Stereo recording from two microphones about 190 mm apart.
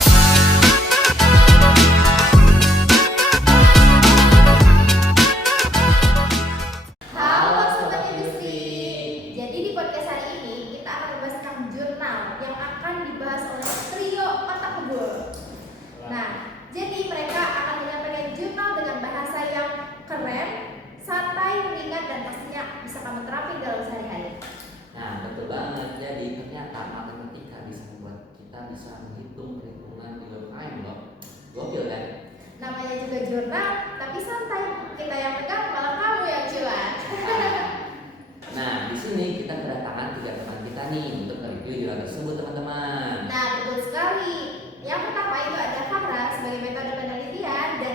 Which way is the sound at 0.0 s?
Centre (ahead or behind).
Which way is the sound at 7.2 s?
15° right (ahead or behind).